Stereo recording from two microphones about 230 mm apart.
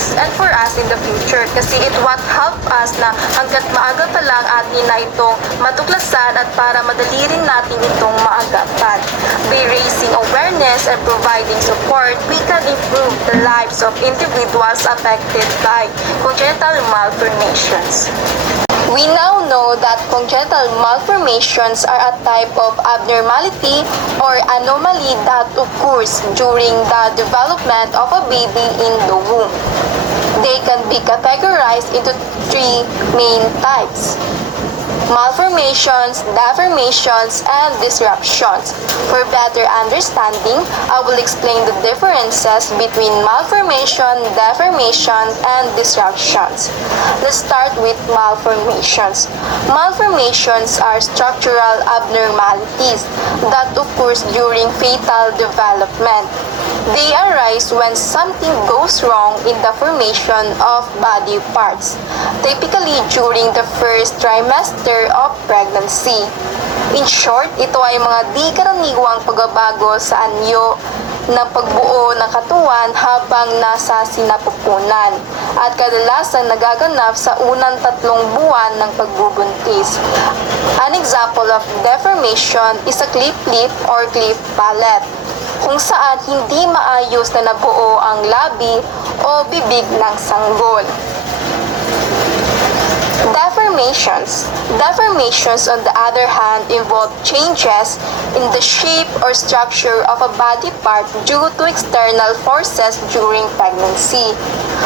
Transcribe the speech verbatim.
and for us in the future. Kasi it what help us na hanggat maaga pa lang atin na itong matuklasan at para madali rin natin itong maagapan. By raising awareness and providing support, we can improve the lives of individuals affected by congenital malformations. We now know that congenital malformations are a type of abnormality or anomaly that occurs during the development of a baby in the womb. They can be categorized into three main types: malformations, deformations, and disruptions. For better understanding, I will explain the differences between malformation, deformation, and disruptions. Let's start with malformations. Malformations are structural abnormalities that occurs during fetal development. They arise when something goes wrong in the formation of body parts, typically during the first trimester of pregnancy. In short, ito ay mga di karaniwang pagbabago sa anyo ng pagbuo ng katawan habang nasa sinapupunan at kadalasang nagaganap sa unang tatlong buwan ng pagbubuntis. An example of deformation is a cleft lip or cleft palate, kung saan hindi maayos na nabuo ang labi o bibig ng sanggol. Deformations. Deformations, on the other hand, involve changes in the shape or structure of a body part due to external forces during pregnancy.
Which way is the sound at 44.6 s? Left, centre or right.
Right.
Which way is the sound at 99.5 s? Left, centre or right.
Right.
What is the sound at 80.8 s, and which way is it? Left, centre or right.
A woman's voice, centre.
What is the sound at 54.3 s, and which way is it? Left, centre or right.
A woman's voice, right.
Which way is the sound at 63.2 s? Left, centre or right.
Centre.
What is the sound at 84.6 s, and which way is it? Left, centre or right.
A woman's voice, centre.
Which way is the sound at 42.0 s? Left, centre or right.
Centre.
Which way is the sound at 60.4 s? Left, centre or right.
Centre.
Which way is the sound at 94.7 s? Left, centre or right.
Centre.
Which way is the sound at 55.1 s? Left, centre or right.
Centre.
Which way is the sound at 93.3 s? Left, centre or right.
Centre.